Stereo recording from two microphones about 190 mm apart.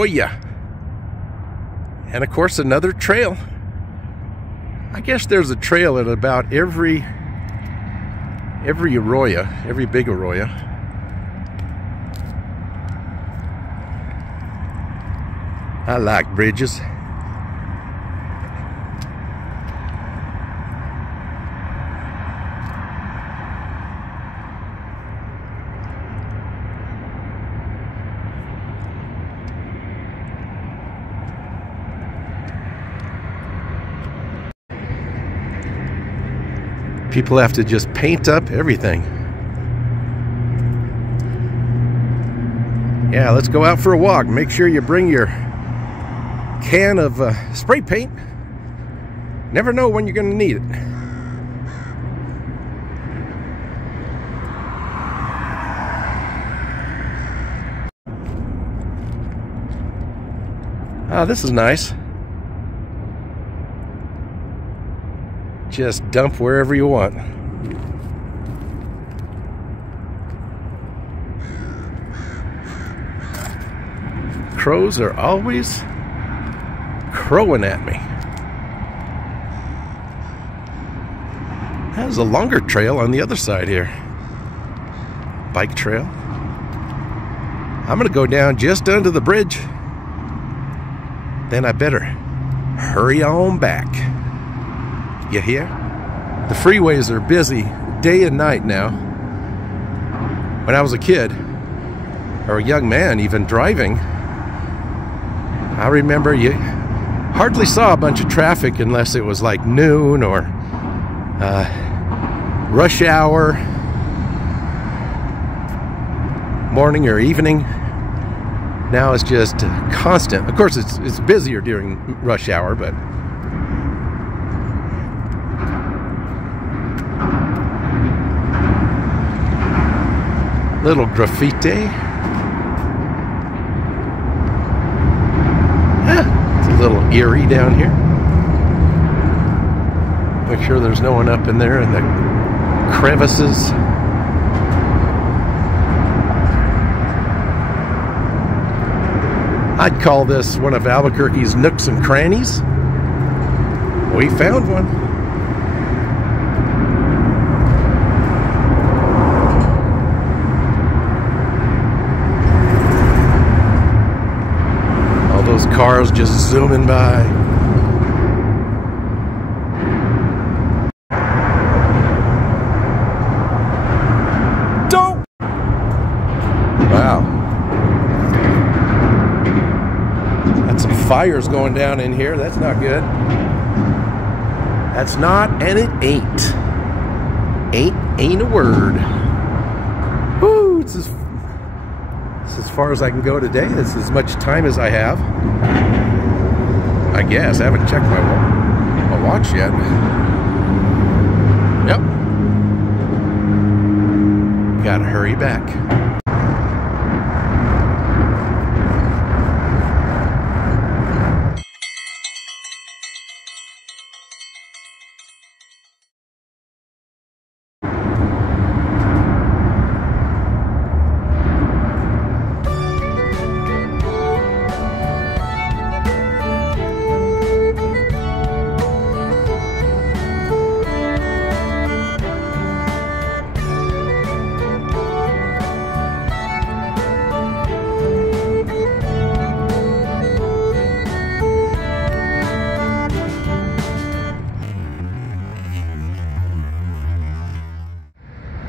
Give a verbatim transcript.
Oh yeah. And of course another trail. I guess there's a trail at about every every arroyo, every big arroyo. I like bridges. People have to just paint up everything. Yeah, let's go out for a walk. Make sure you bring your can of uh, spray paint. Never know when you're going to need it. Ah, this is nice. Just dump wherever you want. Crows are always crowing at me. There's a longer trail on the other side here. Bike trail. I'm gonna go down just under the bridge. Then I better hurry on back. You hear? The freeways are busy day and night now. When I was a kid, or a young man even driving, I remember you hardly saw a bunch of traffic unless it was like noon or uh, rush hour, morning or evening. Now it's just constant. Of course, it's, it's busier during rush hour, but little graffiti. Ah, it's a little eerie down here. Make sure there's no one up in there in the crevices. I'd call this one of Albuquerque's nooks and crannies. We found one. Those cars just zooming by. Don't! Wow. That's some fires going down in here. That's not good. That's not, and it ain't. Ain't, ain't a word. Woo, it's as as far as I can go today. This is as much time as I have. I guess. I haven't checked my, my watch yet. Yep. Gotta hurry back.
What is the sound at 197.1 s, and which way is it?
Speech, 5° left (ahead or behind).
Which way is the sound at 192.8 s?
15° left (ahead or behind).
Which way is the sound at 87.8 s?
5° left (ahead or behind).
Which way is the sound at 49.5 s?
Centre (ahead or behind).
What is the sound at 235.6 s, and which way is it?
Music, centre (ahead or behind).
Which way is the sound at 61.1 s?
5° left (ahead or behind).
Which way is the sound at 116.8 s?
10° left (ahead or behind).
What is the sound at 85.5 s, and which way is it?
Speech, 5° left (ahead or behind).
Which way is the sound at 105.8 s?
5° left (ahead or behind).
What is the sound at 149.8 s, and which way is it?
Speech, 5° left (ahead or behind).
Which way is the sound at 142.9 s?
5° left (ahead or behind).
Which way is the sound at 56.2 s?
50° left (ahead or behind).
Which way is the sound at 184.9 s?
10° left (ahead or behind).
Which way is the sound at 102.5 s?
Centre (ahead or behind).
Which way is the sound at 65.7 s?
Centre (ahead or behind).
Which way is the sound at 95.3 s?
5° left (ahead or behind).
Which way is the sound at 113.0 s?
5° left (ahead or behind).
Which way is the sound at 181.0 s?
5° left (ahead or behind).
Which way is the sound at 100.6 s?
Centre (ahead or behind).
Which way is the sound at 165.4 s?
10° left (ahead or behind).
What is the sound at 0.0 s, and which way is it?
Speech, centre (ahead or behind).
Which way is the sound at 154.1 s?
Centre (ahead or behind).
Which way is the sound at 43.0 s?
5° left (ahead or behind).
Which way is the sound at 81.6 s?
Centre (ahead or behind).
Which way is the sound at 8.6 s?
10° left (ahead or behind).